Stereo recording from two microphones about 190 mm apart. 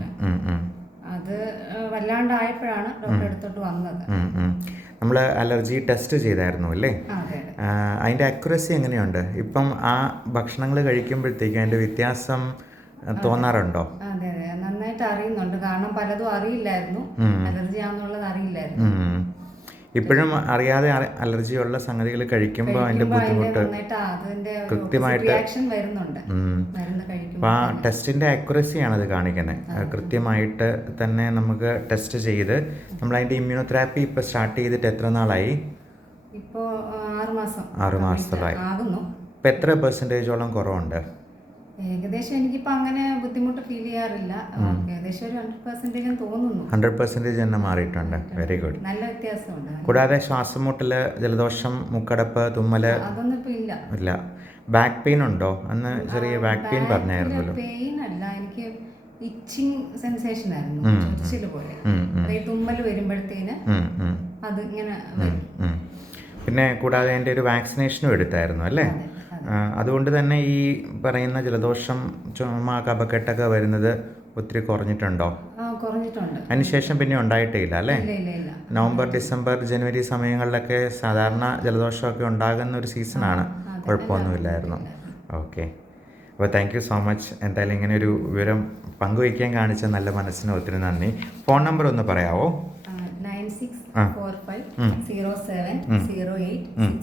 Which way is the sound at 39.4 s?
10° right (ahead or behind).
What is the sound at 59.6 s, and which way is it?
A woman's voice, 15° right (ahead or behind).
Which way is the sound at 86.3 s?
5° right (ahead or behind).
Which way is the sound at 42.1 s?
20° right (ahead or behind).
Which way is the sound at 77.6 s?
10° right (ahead or behind).